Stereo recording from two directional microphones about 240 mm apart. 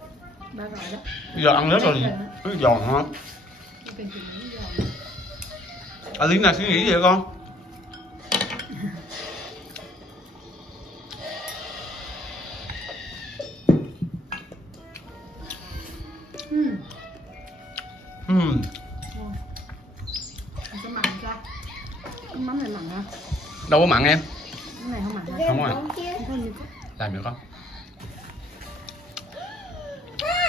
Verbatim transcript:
Ba gọi đó. Giòn rất là nó giòn hả? À, Liên nào suy nghĩ gì vậy con? Ừ. Ừ. Cái mặn ra. Cái mắm này mặn hả? Đâu có mặn em. Cái này không mặn hả? Không rồi. Làm được không?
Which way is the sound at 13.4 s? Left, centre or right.
Centre.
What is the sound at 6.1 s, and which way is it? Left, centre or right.
Speech, centre.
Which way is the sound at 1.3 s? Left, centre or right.
Centre.